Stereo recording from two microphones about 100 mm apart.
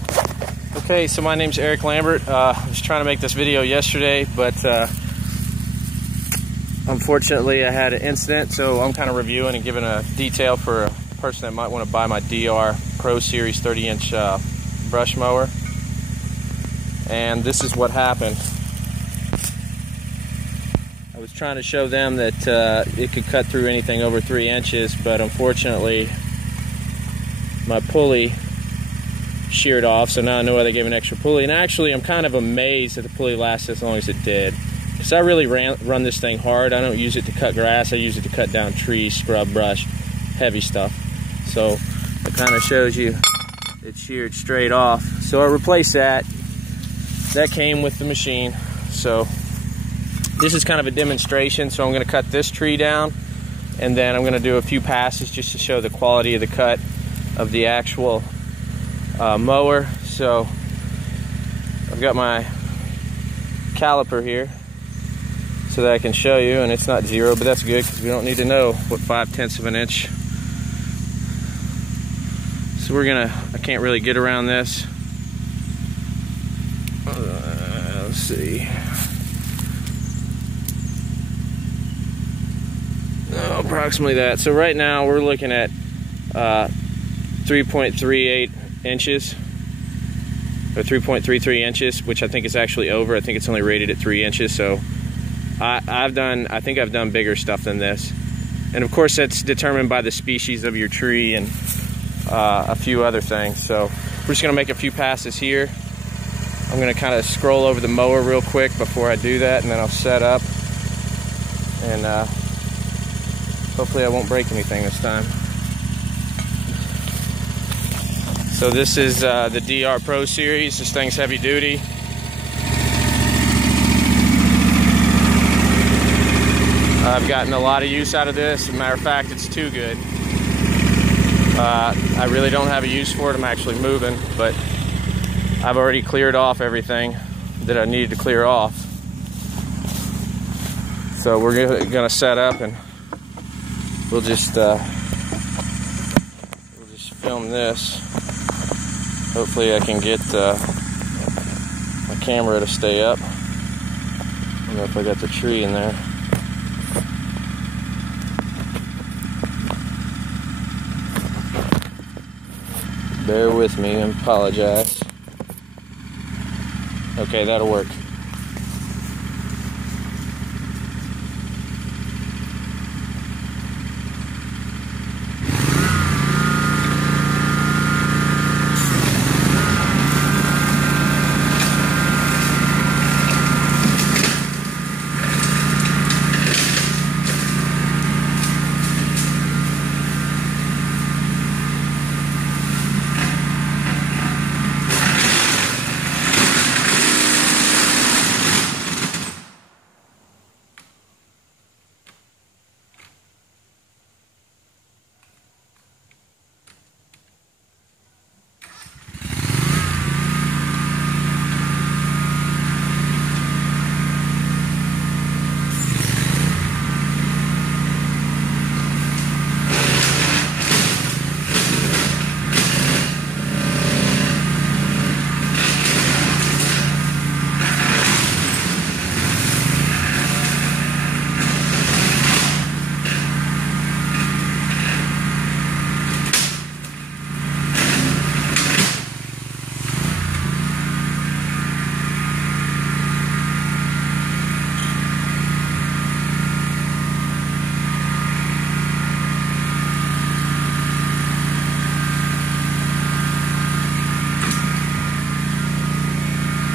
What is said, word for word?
Okay, so my name's Eric Lambert. Uh, I was trying to make this video yesterday, but uh, unfortunately I had an incident, so I'm kind of reviewing and giving a detail for a person that might want to buy my D R Pro Series thirty inch uh, brush mower. And this is what happened. I was trying to show them that uh, it could cut through anything over three inches, but unfortunately my pulley sheared off, so now I know why they gave an extra pulley. And actually I'm kind of amazed that the pulley lasted as long as it did, because I really ran, run this thing hard. I don't use it to cut grass, I use it to cut down trees, scrub, brush, heavy stuff. So it kind of shows you it sheared straight off. So I replaced that. That came with the machine. So this is kind of a demonstration. So I'm going to cut this tree down, and then I'm going to do a few passes just to show the quality of the cut of the actual Uh, mower. So I've got my caliper here so that I can show you, and it's not zero, but that's good because we don't need to know what five tenths of an inch. So we're gonna, I can't really get around this. Uh, let's see. Oh, approximately that. So right now we're looking at uh, three point three eight inches, or three point three three inches, which I think is actually over. I think it's only rated at three inches. So I, I've done, I think I've done bigger stuff than this. And of course that's determined by the species of your tree and uh, a few other things. So we're just gonna make a few passes here. I'm gonna kind of scroll over the mower real quick before I do that, and then I'll set up, and uh, hopefully I won't break anything this time. So this is uh, the D R Pro Series. This thing's heavy duty. I've gotten a lot of use out of this. As a matter of fact, it's too good. Uh, I really don't have a use for it. I'm actually moving, but I've already cleared off everything that I needed to clear off. So we're gonna set up, and we'll just uh, we'll just film this. Hopefully I can get uh, my camera to stay up. I don't know if I got the tree in there. Bear with me, I apologize. Okay, that'll work.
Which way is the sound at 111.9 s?
35° right (ahead or behind).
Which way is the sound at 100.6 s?
25° left (ahead or behind).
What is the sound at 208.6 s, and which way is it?
Motorcycle, 15° left (ahead or behind).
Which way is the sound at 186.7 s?
10° left (ahead or behind).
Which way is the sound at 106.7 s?
10° right (ahead or behind).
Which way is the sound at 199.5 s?
Centre (ahead or behind).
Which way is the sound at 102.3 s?
15° left (ahead or behind).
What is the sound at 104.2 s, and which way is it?
Speech, 5° left (ahead or behind).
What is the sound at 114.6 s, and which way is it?
Speech, 50° right (ahead or behind).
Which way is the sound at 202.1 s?
15° left (ahead or behind).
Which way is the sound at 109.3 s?
25° right (ahead or behind).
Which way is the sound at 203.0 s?
15° left (ahead or behind).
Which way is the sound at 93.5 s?
5° left (ahead or behind).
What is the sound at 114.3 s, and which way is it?
Speech, 40° right (ahead or behind).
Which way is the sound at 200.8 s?
15° left (ahead or behind).